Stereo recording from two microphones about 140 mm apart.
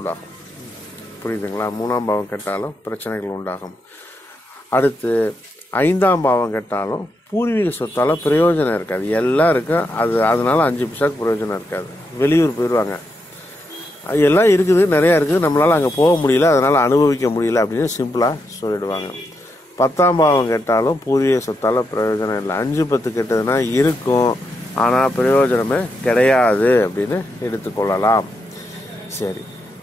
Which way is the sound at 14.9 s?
15° left (ahead or behind).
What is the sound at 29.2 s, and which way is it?
Speech, 20° left (ahead or behind).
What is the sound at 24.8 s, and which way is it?
Speech, 5° left (ahead or behind).